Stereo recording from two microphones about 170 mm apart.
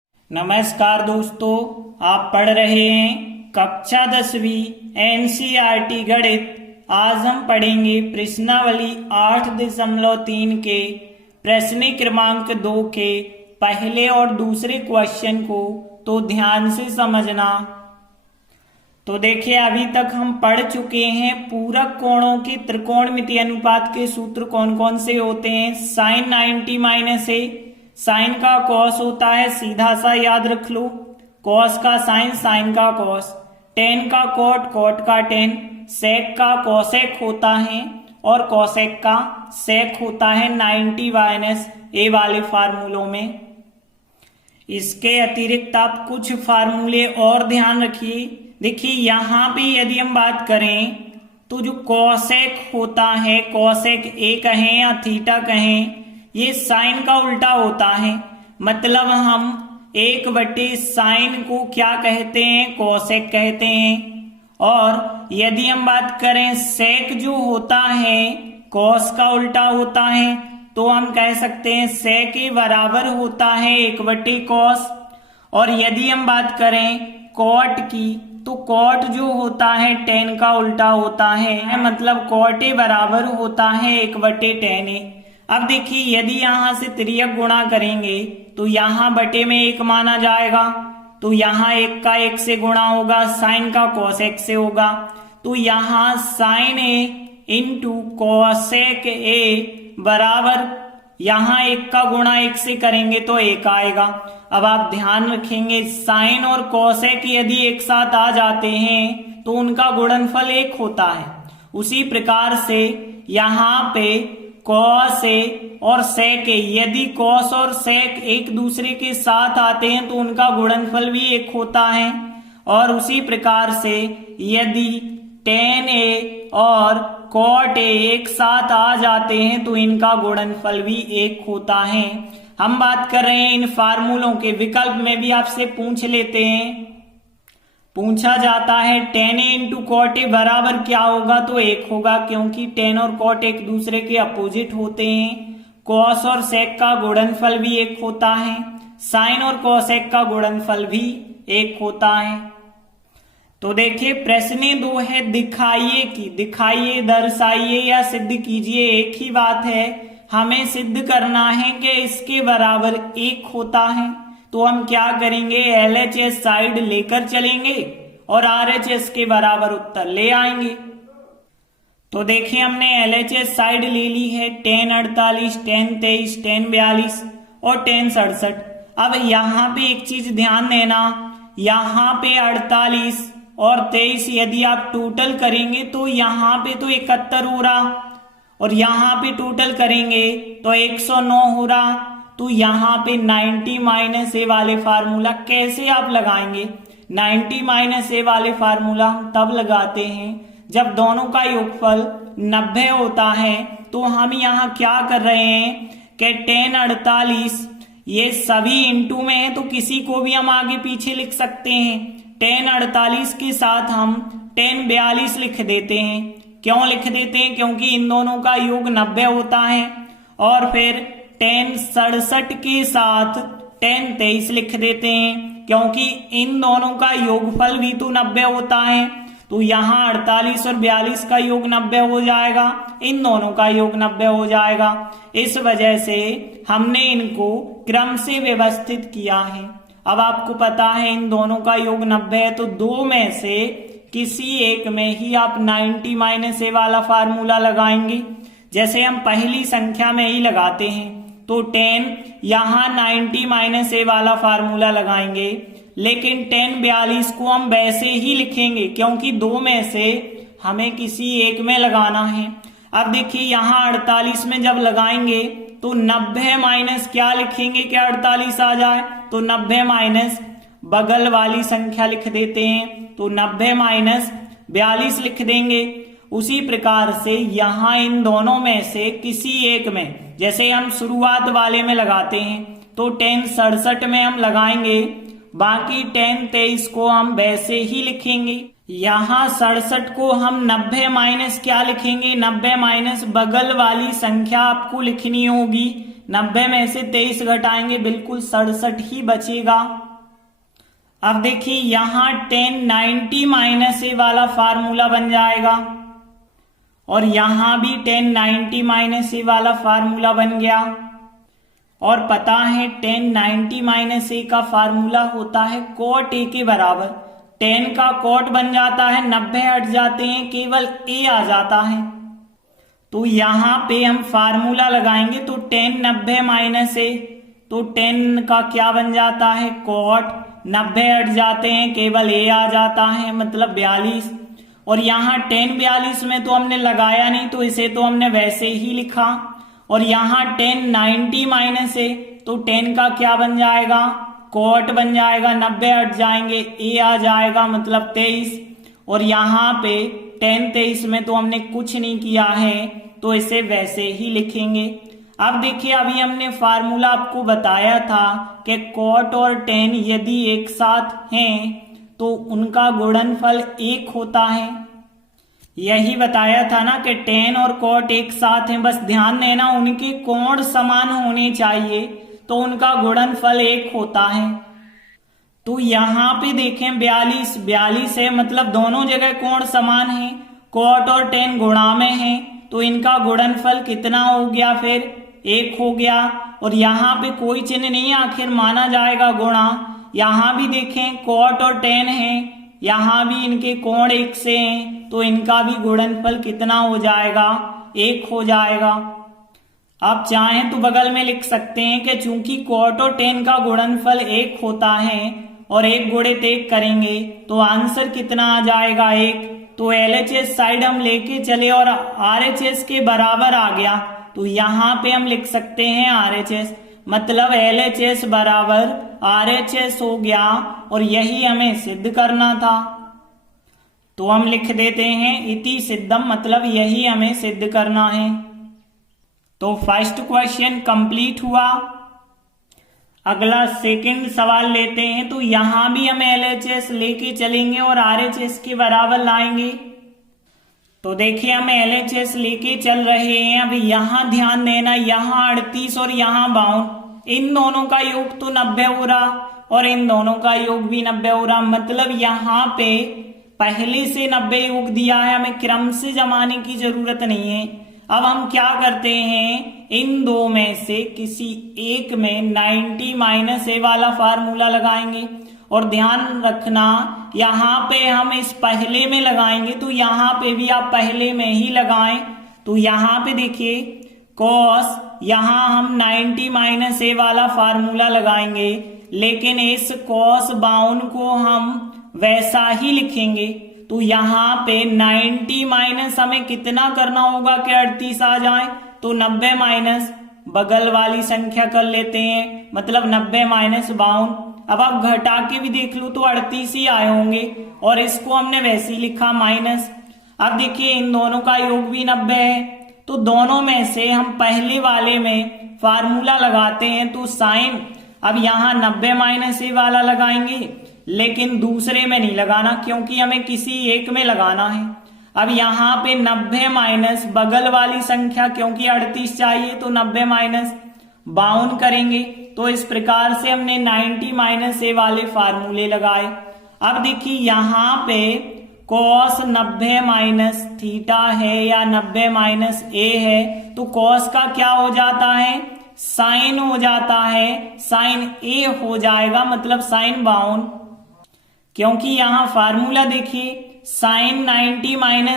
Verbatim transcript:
नमस्कार दोस्तों, आप पढ़ रहे हैं कक्षा दसवीं एनसीईआरटी गणित। आज हम पढ़ेंगे प्रश्नावली आठ दशमलव तीन के प्रश्न क्रमांक दो के पहले और दूसरे क्वेश्चन को, तो ध्यान से समझना। तो देखिए, अभी तक हम पढ़ चुके हैं पूरक कोणों के त्रिकोणमितीय अनुपात के सूत्र कौन कौन से होते हैं। साइन नाइन्टी माइनस ए, साइन का कॉस होता है, सीधा सा याद रख लो। कॉस का साइन, साइन का कॉस, टेन का कॉट, कॉट का टेन, सेक का कॉसेक होता है और कॉसेक का सेक होता है नाइन्टी माइनस ए वाले फार्मूलों में। इसके अतिरिक्त आप कुछ फार्मूले और ध्यान रखिए। देखिए, यहां पे यदि हम बात करें तो जो कॉसेक होता है, कॉसेक ए कहें या थीटा कहें, ये साइन का उल्टा होता है। मतलब हम एक बटे साइन को क्या कहते हैं, कॉसेक कहते हैं। और यदि हम बात करें सेक जो होता है कॉस का उल्टा होता है, तो हम कह सकते हैं सेक के बराबर होता है एक बटे कॉस। और यदि हम बात करें कॉट की, तो कॉट जो होता है टेन का उल्टा होता है। मतलब कॉट ए बराबर होता है एक बटे टेन ए। अब देखिए, यदि यहां से तिर्यक गुणा करेंगे तो यहां बटे में एक माना जाएगा, तो यहां एक का एक से गुणा होगा, साइन का कॉसेक से होगा। तो यहां साइन ए इंटू कॉसेक ए बराबर, यहां एक का गुणा एक से करेंगे तो एक आएगा। अब आप ध्यान रखेंगे, साइन और कॉसेक यदि एक साथ आ जाते हैं तो उनका गुणनफल एक होता है। उसी प्रकार से यहां पे कॉस ए और सेक ए, यदि कॉस और सेक एक दूसरे के साथ आते हैं तो उनका गुणनफल भी एक होता है। और उसी प्रकार से यदि टेन ए और कॉट ए एक साथ आ जाते हैं तो इनका गुणनफल भी एक होता है। हम बात कर रहे हैं इन फार्मूलों के। विकल्प में भी आपसे पूछ लेते हैं, पूछा जाता है ten A into cot A बराबर क्या होगा, तो एक होगा, क्योंकि टेन और कॉट एक दूसरे के अपोजिट होते हैं। कॉस और सेक का गुणनफल भी एक होता है, साइन और कॉसेक का गुणनफल भी एक होता है। तो देखिए, प्रश्न दो है दिखाइए कि, दिखाइए, दर्शाइए या सिद्ध कीजिए, एक ही बात है। हमें सिद्ध करना है कि इसके बराबर एक होता है। तो हम क्या करेंगे, एल एच एस साइड लेकर चलेंगे और आर एच एस के बराबर उत्तर ले आएंगे। तो देखिए, हमने एल एच एस साइड ले ली है, टेन अड़तालीस, टेन तेईस, टेन बयालीस और टेन सड़सठ। अब यहां पे एक चीज ध्यान देना, यहां पे अड़तालीस और तेईस यदि आप टोटल करेंगे तो यहां पे तो इकहत्तर हो रहा, और यहां पे टोटल करेंगे तो एक सौ नौ हो रहा। तो यहां पे नाइन्टी माइनस ए वाले फार्मूला कैसे आप लगाएंगे। नाइन्टी माइनस ए वाले फार्मूला हम तब लगाते हैं जब दोनों का योगफल नब्बे होता है। तो हम यहां क्या कर रहे हैं कि टेन अड़तालीस ये सभी इंटू में है, तो किसी को भी हम आगे पीछे लिख सकते हैं। टेन अड़तालीस के साथ हम टेन बयालीस लिख देते हैं। क्यों लिख देते हैं, क्योंकि इन दोनों का योग नब्बे होता है। और फिर टेन सड़सठ के साथ टेन तेईस लिख देते हैं, क्योंकि इन दोनों का योगफल भी तो नब्बे होता है। तो यहां अड़तालीस और बयालीस का योग नब्बे हो जाएगा, इन दोनों का योग नब्बे हो जाएगा। इस वजह से हमने इनको क्रम से व्यवस्थित किया है। अब आपको पता है इन दोनों का योग नब्बे है, तो दो में से किसी एक में ही आप नाइन्टी माइनस ए वाला फार्मूला लगाएंगे, जैसे हम पहली संख्या में ही लगाते हैं। तो टेन यहां नाइन्टी माइनस ए वाला फार्मूला लगाएंगे, लेकिन टेन बयालीस को हम वैसे ही लिखेंगे, क्योंकि दो में से हमें किसी एक में लगाना है। अब देखिए, यहां अड़तालीस में जब लगाएंगे तो नब्बे माइनस क्या लिखेंगे, क्या अड़तालीस आ जाए, तो नब्बे माइनस बगल वाली संख्या लिख देते हैं। तो नब्बे माइनस बयालीस लिख देंगे। उसी प्रकार से यहां इन दोनों में से किसी एक में, जैसे हम शुरुआत वाले में लगाते हैं तो टेन सड़सठ में हम लगाएंगे, बाकी टेन तेईस को हम वैसे ही लिखेंगे। यहां सड़सठ को हम नब्बे माइनस क्या लिखेंगे, नब्बे माइनस बगल वाली संख्या आपको लिखनी होगी। नब्बे में से तेईस घटाएंगे, बिल्कुल सड़सठ ही बचेगा। अब देखिए यहां टेन नाइन्टी माइनस ए वाला फार्मूला बन जाएगा और यहां भी टेन नाइन्टी माइनस ए वाला फार्मूला बन गया। और पता है टेन नाइन्टी माइनस ए का फार्मूला होता है कॉट ए के बराबर। टेन का कॉट बन जाता है, नब्बे हट जाते हैं, केवल ए आ जाता है। तो यहां पे हम फार्मूला लगाएंगे तो टेन नब्बे माइनस ए, तो टेन का क्या बन जाता है कॉट, नब्बे हट जाते हैं, केवल ए आ जाता है, मतलब बयालीस। और यहाँ टेन बयालीस में तो हमने लगाया नहीं, तो इसे तो हमने वैसे ही लिखा। और यहाँ टेन नाइन्टी माइनस ए, तो टेन का क्या बन जाएगा कॉट बन जाएगा, नब्बे हट जाएंगे, ए आ जाएगा, मतलब तेईस। और यहाँ पे टेन तेईस में तो हमने कुछ नहीं किया है, तो इसे वैसे ही लिखेंगे। अब देखिए अभी हमने फार्मूला आपको बताया था कि कॉट और टेन यदि एक साथ हैं तो उनका गुणनफल एक होता है। यही बताया था ना कि टेन और कॉट एक साथ हैं, बस ध्यान देना उनके कोण समान होने चाहिए तो उनका गुणनफल एक होता है। तो यहाँ पे देखें बयालीस बयालीस है, मतलब दोनों जगह कोण समान है। कॉट और टेन गुणा में है तो इनका गुणनफल कितना हो गया, फिर एक हो गया। और यहाँ पे कोई चिन्ह नहीं, आखिर माना जाएगा गुणा। यहाँ भी देखें कॉट और टेन है, यहाँ भी इनके कोण एक से हैं तो इनका भी गुणनफल कितना हो जाएगा, एक हो जाएगा। आप चाहें तो बगल में लिख सकते हैं कि चूंकि कॉट और टेन का गुणनफल एक होता है और एक गुणित एक करेंगे तो आंसर कितना आ जाएगा, एक। तो एल एच एस साइड हम लेके चले और आर एच एस के बराबर आ गया, तो यहाँ पे हम लिख सकते हैं आर एच एस, मतलब एल एच एस बराबर आर एच एस हो गया। और यही हमें सिद्ध करना था, तो हम लिख देते हैं इति सिद्धम, मतलब यही हमें सिद्ध करना है। तो फर्स्ट क्वेश्चन कंप्लीट हुआ। अगला सेकंड सवाल लेते हैं। तो यहां भी हम एल एच एस लेके चलेंगे और आर एच एस के बराबर लाएंगे। तो देखिए हम एल एच एस लेके चल रहे हैं। अब यहां ध्यान देना, यहां अड़तीस और यहां बावन, इन दोनों का योग तो नब्बे हो रहा और इन दोनों का योग भी नब्बे हो रहा, मतलब यहाँ पे पहले से नब्बे योग दिया है, हमें क्रम से जमाने की जरूरत नहीं है। अब हम क्या करते हैं, इन दो में से किसी एक में नाइन्टी माइनस ए वाला फार्मूला लगाएंगे। और ध्यान रखना यहाँ पे हम इस पहले में लगाएंगे तो यहाँ पे भी आप पहले में ही लगाएं। तो यहाँ पे देखिए कॉस, यहाँ हम नाइन्टी माइनस ए वाला फार्मूला लगाएंगे, लेकिन इस कॉस बावन को हम वैसा ही लिखेंगे। तो यहाँ पे नाइन्टी माइनस हमें कितना करना होगा कि अड़तीस आ जाए, तो नब्बे माइनस बगल वाली संख्या कर लेते हैं, मतलब नब्बे माइनस बावन। अब आप घटा के भी देख लो तो अड़तीस ही आए होंगे और इसको हमने वैसे ही लिखा माइनस। अब देखिए इन दोनों का योग भी नब्बे है, तो दोनों में से हम पहले वाले में फार्मूला लगाते हैं। तो साइन, अब यहाँ नब्बे माइनस ए वाला लगाएंगे, लेकिन दूसरे में नहीं लगाना क्योंकि हमें किसी एक में लगाना है। अब यहाँ पे नब्बे माइनस बगल वाली संख्या, क्योंकि अड़तीस चाहिए तो नब्बे माइनस बावन करेंगे। तो इस प्रकार से हमने नाइन्टी माइनस ए वाले फार्मूले लगाए। अब देखिए यहाँ पे कॉस नब्बे माइनस थीटा है या नब्बे माइनस ए है, तो कॉस का क्या हो जाता है, साइन हो जाता है, साइन ए हो जाएगा, मतलब साइन बावन। क्योंकि यहाँ फार्मूला देखिए साइन नाइन्टी माइनस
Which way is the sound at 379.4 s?
35° right (ahead or behind).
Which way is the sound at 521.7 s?
25° right (ahead or behind).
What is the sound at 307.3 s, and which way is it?
A man's voice, 40° right (ahead or behind).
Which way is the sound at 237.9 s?
40° right (ahead or behind).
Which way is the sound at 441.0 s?
40° right (ahead or behind).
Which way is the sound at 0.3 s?
35° right (ahead or behind).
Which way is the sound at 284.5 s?
35° right (ahead or behind).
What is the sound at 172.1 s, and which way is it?
A woman's voice, 40° right (ahead or behind).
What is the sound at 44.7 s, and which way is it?
Speech, 50° right (ahead or behind).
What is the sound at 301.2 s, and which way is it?
A man's voice, 35° right (ahead or behind).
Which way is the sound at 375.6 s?
35° right (ahead or behind).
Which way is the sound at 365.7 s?
35° right (ahead or behind).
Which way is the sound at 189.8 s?
40° right (ahead or behind).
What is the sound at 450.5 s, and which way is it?
Speech, 35° right (ahead or behind).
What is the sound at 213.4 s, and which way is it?
A woman's voice, 45° right (ahead or behind).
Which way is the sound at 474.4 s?
45° right (ahead or behind).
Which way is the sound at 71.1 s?
45° right (ahead or behind).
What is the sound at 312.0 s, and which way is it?
Speech, 40° right (ahead or behind).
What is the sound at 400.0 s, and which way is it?
Speech, 35° right (ahead or behind).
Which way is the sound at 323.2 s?
40° right (ahead or behind).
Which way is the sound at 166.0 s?
35° right (ahead or behind).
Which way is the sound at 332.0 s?
35° right (ahead or behind).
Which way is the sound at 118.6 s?
35° right (ahead or behind).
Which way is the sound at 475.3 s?
40° right (ahead or behind).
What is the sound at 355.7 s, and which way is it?
Speech, 35° right (ahead or behind).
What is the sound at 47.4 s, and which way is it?
Speech, 50° right (ahead or behind).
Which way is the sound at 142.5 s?
35° right (ahead or behind).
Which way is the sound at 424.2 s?
35° right (ahead or behind).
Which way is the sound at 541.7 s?
40° right (ahead or behind).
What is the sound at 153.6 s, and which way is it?
Speech, 45° right (ahead or behind).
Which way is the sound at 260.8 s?
35° right (ahead or behind).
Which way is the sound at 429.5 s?
35° right (ahead or behind).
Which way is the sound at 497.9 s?
40° right (ahead or behind).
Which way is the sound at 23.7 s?
40° right (ahead or behind).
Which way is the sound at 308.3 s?
35° right (ahead or behind).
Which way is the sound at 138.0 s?
35° right (ahead or behind).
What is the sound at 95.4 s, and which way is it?
Speech, 40° right (ahead or behind).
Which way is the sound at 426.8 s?
40° right (ahead or behind).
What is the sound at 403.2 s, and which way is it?
Music, 35° right (ahead or behind).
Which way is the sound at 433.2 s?
35° right (ahead or behind).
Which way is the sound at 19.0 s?
40° right (ahead or behind).